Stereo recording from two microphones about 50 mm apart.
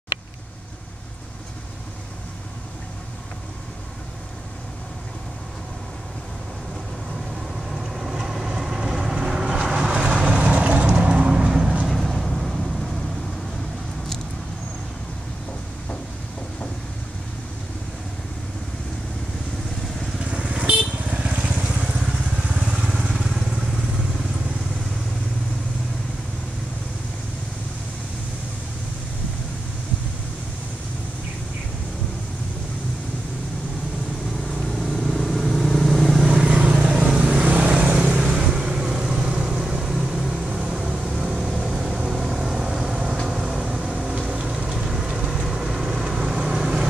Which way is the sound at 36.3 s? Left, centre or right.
Centre.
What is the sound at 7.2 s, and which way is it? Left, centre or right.
Vehicle, centre.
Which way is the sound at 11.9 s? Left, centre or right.
Centre.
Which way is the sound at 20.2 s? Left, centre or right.
Right.